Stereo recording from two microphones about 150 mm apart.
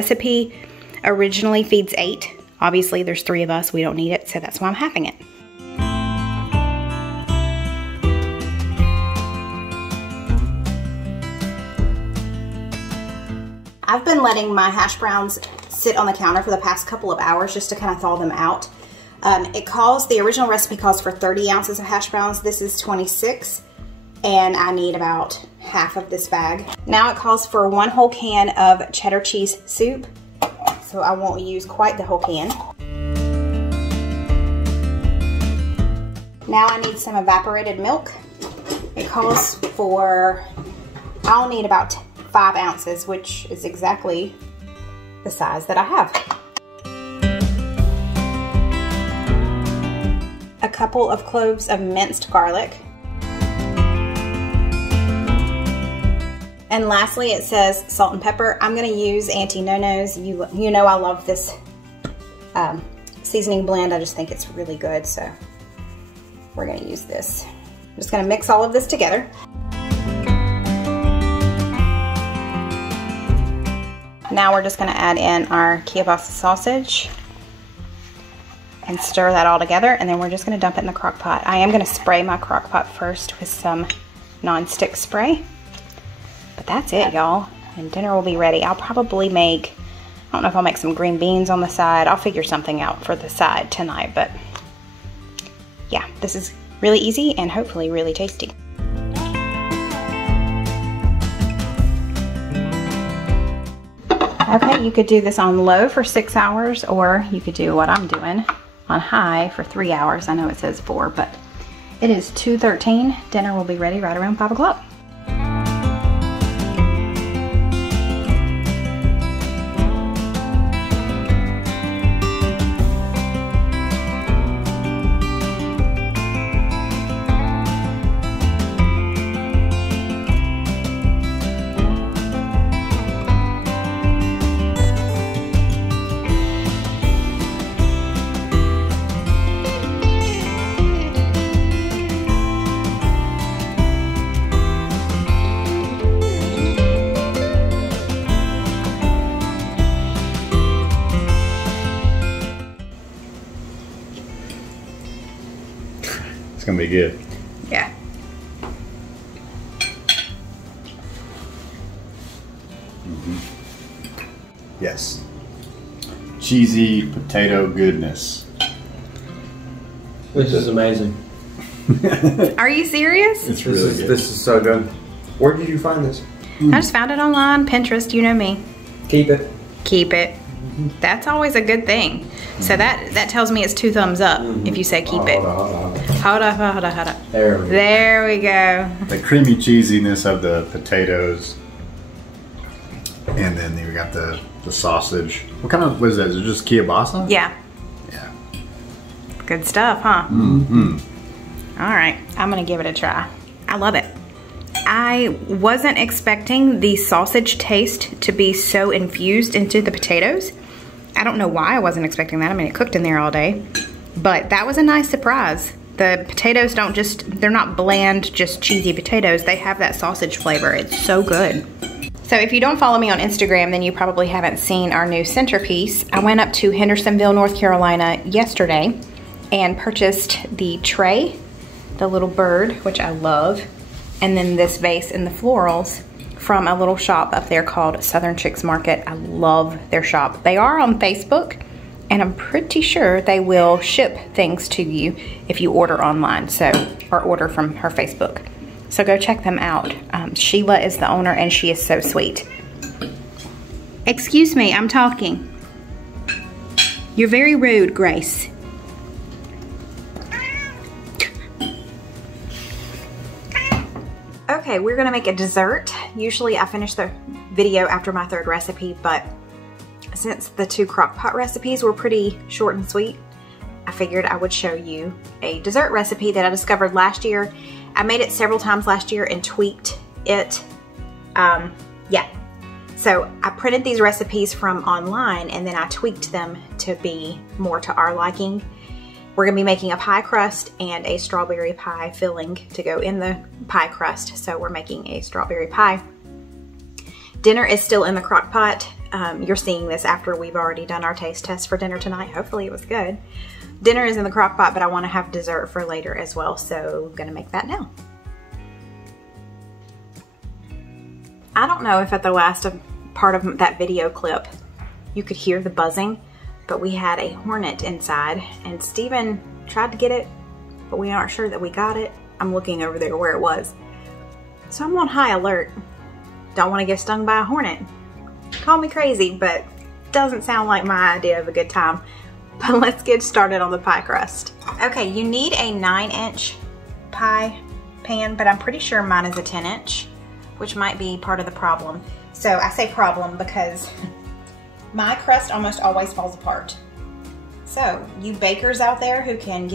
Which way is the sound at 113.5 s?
20° right (ahead or behind).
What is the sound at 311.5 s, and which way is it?
Speech, 10° left (ahead or behind).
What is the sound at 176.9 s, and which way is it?
A woman's voice, 5° left (ahead or behind).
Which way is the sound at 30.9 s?
20° left (ahead or behind).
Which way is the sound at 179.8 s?
5° left (ahead or behind).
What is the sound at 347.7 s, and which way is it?
A woman's voice, 35° left (ahead or behind).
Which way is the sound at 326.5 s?
5° left (ahead or behind).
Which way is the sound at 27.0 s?
10° left (ahead or behind).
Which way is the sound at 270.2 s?
5° left (ahead or behind).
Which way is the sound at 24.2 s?
30° left (ahead or behind).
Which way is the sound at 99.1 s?
Centre (ahead or behind).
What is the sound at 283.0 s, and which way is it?
Speech, 5° left (ahead or behind).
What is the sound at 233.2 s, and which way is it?
A woman's voice, 5° left (ahead or behind).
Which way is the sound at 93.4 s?
5° right (ahead or behind).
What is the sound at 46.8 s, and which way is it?
Music, centre (ahead or behind).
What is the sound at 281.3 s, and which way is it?
Speech, 10° left (ahead or behind).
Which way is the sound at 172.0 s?
15° left (ahead or behind).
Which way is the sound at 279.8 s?
5° left (ahead or behind).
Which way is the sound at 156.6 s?
10° left (ahead or behind).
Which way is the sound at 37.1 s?
30° left (ahead or behind).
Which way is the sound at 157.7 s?
10° left (ahead or behind).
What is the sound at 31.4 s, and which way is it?
Speech, 45° left (ahead or behind).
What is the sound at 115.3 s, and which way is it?
Music, centre (ahead or behind).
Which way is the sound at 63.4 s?
15° left (ahead or behind).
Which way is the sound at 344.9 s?
35° left (ahead or behind).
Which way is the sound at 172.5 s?
Centre (ahead or behind).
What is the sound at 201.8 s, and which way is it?
Speech, 10° left (ahead or behind).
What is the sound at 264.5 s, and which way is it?
A woman's voice, 5° left (ahead or behind).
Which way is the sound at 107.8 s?
5° right (ahead or behind).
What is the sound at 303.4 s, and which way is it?
Speech, centre (ahead or behind).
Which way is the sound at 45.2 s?
10° left (ahead or behind).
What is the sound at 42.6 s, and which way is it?
Speech, centre (ahead or behind).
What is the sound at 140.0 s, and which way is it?
Music, centre (ahead or behind).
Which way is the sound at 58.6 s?
45° left (ahead or behind).